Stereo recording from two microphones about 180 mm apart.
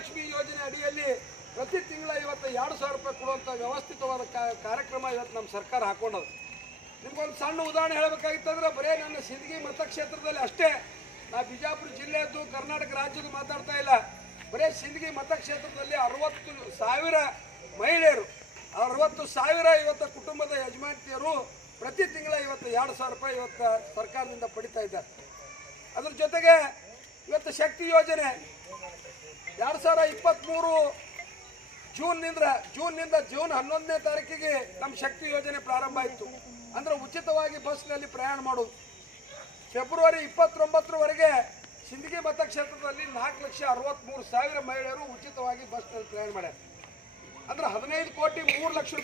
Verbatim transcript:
ಲಕ್ಷ್ಮಿ ಯೋಜನೆ ಅಡಿಯಲ್ಲಿ ಪ್ರತಿ ತಿಂಗಳ ಇವತ್ತು ಎರಡು ಸಾವಿರ ರೂಪಾಯಿ ಕೊಡುವಂಥ ವ್ಯವಸ್ಥಿತವಾದ ಕಾರ್ಯಕ್ರಮ ಇವತ್ತು ನಮ್ಮ ಸರ್ಕಾರ ಹಾಕೊಂಡದು. ನಿಮ್ಗೊಂದು ಸಣ್ಣ ಉದಾಹರಣೆ ಹೇಳಬೇಕಾಗಿತ್ತಂದ್ರೆ ಬರೀ ನನ್ನ ಸಿಂದಗಿ ಮತಕ್ಷೇತ್ರದಲ್ಲಿ ಅಷ್ಟೇ, ನಾ ಬಿಜಾಪುರ ಜಿಲ್ಲೆಯದ್ದು ಕರ್ನಾಟಕ ರಾಜ್ಯದ ಮಾತಾಡ್ತಾ ಇಲ್ಲ, ಬರೀ ಸಿಂದಗಿ ಮತಕ್ಷೇತ್ರದಲ್ಲಿ ಅರವತ್ತು ಸಾವಿರ ಮಹಿಳೆಯರು, ಅರವತ್ತು ಸಾವಿರ ಇವತ್ತು ಕುಟುಂಬದ ಯಜಮಾನಿಯರು ಪ್ರತಿ ತಿಂಗಳ ಇವತ್ತು ಎರಡು ಸಾವಿರ ರೂಪಾಯಿ ಇವತ್ತು ಸರ್ಕಾರದಿಂದ ಪಡಿತಾ ಇದ್ದಾರೆ. ಅದ್ರ ಜೊತೆಗೆ ಇವತ್ತು ಶಕ್ತಿ ಯೋಜನೆ ಎರಡು ಸಾವಿರ ಇಪ್ಪತ್ತ್ಮೂರು ಜೂನ್ನಿಂದ ಜೂನ್ನಿಂದ ಜೂನ್ ಹನ್ನೊಂದನೇ ತಾರೀಕಿಗೆ ನಮ್ಮ ಶಕ್ತಿ ಯೋಜನೆ ಪ್ರಾರಂಭ ಆಯಿತು. ಅಂದರೆ ಉಚಿತವಾಗಿ ಬಸ್ನಲ್ಲಿ ಪ್ರಯಾಣ ಮಾಡೋದು. ಫೆಬ್ರವರಿ ಇಪ್ಪತ್ತೊಂಬತ್ತರವರೆಗೆ ಸಿಂದಗಿ ಮತಕ್ಷೇತ್ರದಲ್ಲಿ ನಾಲ್ಕು ಲಕ್ಷ ಅರವತ್ತ್ಮೂರು ಸಾವಿರ ಮಹಿಳೆಯರು ಉಚಿತವಾಗಿ ಬಸ್ನಲ್ಲಿ ಪ್ರಯಾಣ ಮಾಡ್ಯಾರ. ಅಂದ್ರೆ ಹದಿನೈದು ಕೋಟಿ ಮೂರು ಲಕ್ಷ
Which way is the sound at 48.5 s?
50° left (ahead or behind).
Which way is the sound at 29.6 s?
15° left (ahead or behind).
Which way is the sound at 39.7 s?
20° left (ahead or behind).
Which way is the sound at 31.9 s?
20° left (ahead or behind).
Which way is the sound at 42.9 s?
45° left (ahead or behind).